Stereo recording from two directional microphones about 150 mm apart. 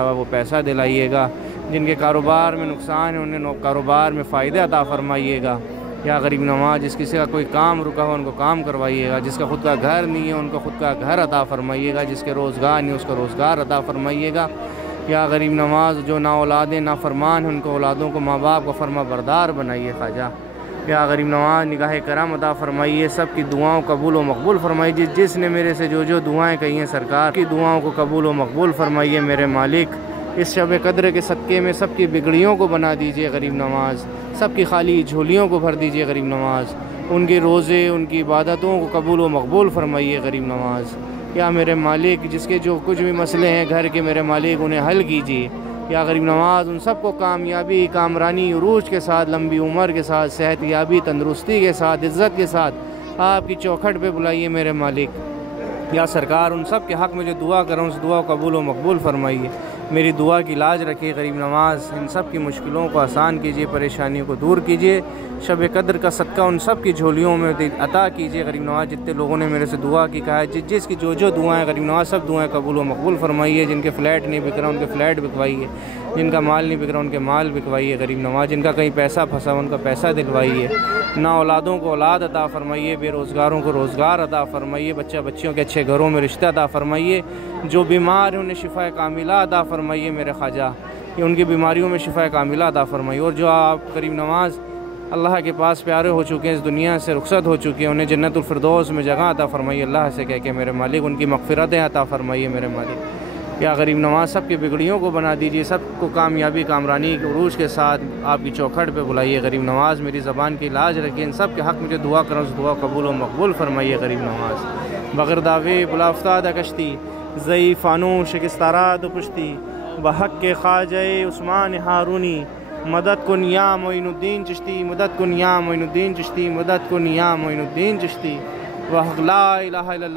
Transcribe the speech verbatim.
वो पैसा दिलाइएगा। जिनके कारोबार में नुकसान है उन्हें कारोबार में फ़ायदे अता फरमाइएगा। या गरीब नवाज जिस किसी का कोई काम रुका हो उनको काम करवाइएगा। जिसका ख़ुद का घर नहीं है उनको ख़ुद का घर अता फरमाइएगा। जिसके रोज़गार नहीं उसका रोज़गार अता फरमाइएगा। या गरीब नवाज जो ना औलादें ना फरमान हैं उनको औलादों को माँ बाप को फरमा बरदार बनाइए ख्वाजा। या गरीब नवाज निगाह करम अता फरमाइए। सब की दुआओं कबूल व मकबूल फरमाइए। जिस जिसने मेरे से जो जो दुआएं कही हैं सरकार की दुआओं को कबूल व मकबूल फरमाइए मेरे मालिक। इस शब कद्र के सदक़े में सब की बिगड़ियों को बना दीजिए गरीब नवाज। सब की खाली झोलियों को भर दीजिए गरीब नवाज। उनके रोज़े उनकी इबादतों को कबूल व मकबूल फरमाइए गरीब नवाज। या मेरे मालिक जिसके जो कुछ भी मसले हैं घर के मेरे मालिक उन्हें हल कीजिए। या गरीब नवाज उन सबको कामयाबी कामरानी उरूज के साथ लंबी उम्र के साथ सेहत याबी तंदरुस्ती के साथ इज़्ज़त के साथ आपकी चौखट पे बुलाइए मेरे मालिक। या सरकार उन सब के हक़ में जो दुआ करूँ उस दुआ कबूल व मकबूल फरमाइए। मेरी दुआ की लाज रखिए गरीब नवाज। इन सब की मुश्किलों को आसान कीजिए परेशानियों को दूर कीजिए। शब कद्र का सदका उन सब की झोलियों में अता कीजिए गरीब नवाज। जितने लोगों ने मेरे से दुआ की कहा है जिस जिसकी जो जो दुआएं गरीब नवाज सब दुआएं कबूल व मकबूल फरमाइए। जिनके फ़्लैट नहीं बिक रहा उनके फ़्लैट बिकवाइए। जिनका माल नहीं बिक रहा उनके माल बिकवाइए गरीब नवाज। जिनका कहीं पैसा फंसा उनका पैसा दिलवाइए। ना औलादों को औलाद अता फरमाइए। बेरोज़गारों को रोज़गार अता फरमाइए। बच्चा बच्चियों के अच्छे घरों में रिश्ता अता फरमाइए। जो बीमार हैं उन्हें शिफा कामिला अता फरमाइए मेरे ख्वाजा। ये उनकी बीमारियों में शिफा कामिला अता फरमाइए। और जो आप गरीब नवाज अल्लाह के पास प्यारे हो चुके हैं इस दुनिया से रुखसत हो चुके हैं उन्हें जन्नतुल फिरदौस में जगह अता फरमाइए अल्लाह से कह के मेरे मालिक। उनकी मग़फ़िरतें अता फरमाइए मेरे मालिक। या गरीब नवाज सब की बिगड़ियों को बना दीजिए। सबको कामयाबी कामरानी के उरूज के साथ आपकी चौखट पे बुलाइए गरीब नवाज। मेरी ज़बान की लाज रखिए। इन सब के हक़ में जो दुआ करूँ उस दुआ कबूल व मकबूल फरमाइए गरीब नवाज। बग़ैर दावे बुलाफ्ताद कश्ती ज़ईफ़ानों शिकस्ताराद पुश्ती बहक़ के ख्वाजा उस्मान हारूनी मदद कुन या मोइनुद्दीन चिश्ती मदद कुन या मोइनुद्दीन चिश्ती मदद कुन या मोइनुद्दीन चिश्ती व ला इलाहा इल्लल्लाह।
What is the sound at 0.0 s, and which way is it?
A man's voice, 30° right (ahead or behind).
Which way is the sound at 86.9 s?
35° right (ahead or behind).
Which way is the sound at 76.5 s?
35° right (ahead or behind).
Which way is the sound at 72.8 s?
20° right (ahead or behind).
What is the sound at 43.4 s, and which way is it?
Speech, 30° right (ahead or behind).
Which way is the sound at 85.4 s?
40° right (ahead or behind).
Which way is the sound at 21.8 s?
15° right (ahead or behind).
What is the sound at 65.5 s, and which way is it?
Speech, 30° right (ahead or behind).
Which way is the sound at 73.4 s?
35° right (ahead or behind).